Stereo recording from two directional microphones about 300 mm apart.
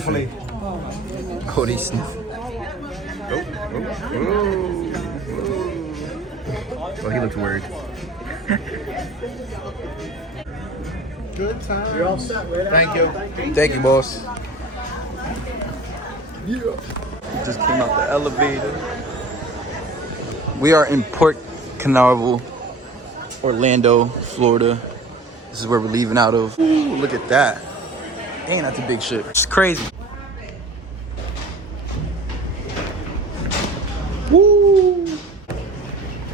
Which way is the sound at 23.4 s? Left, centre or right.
Right.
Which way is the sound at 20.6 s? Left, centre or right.
Centre.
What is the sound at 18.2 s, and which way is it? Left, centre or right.
Speech, centre.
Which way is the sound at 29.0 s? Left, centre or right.
Centre.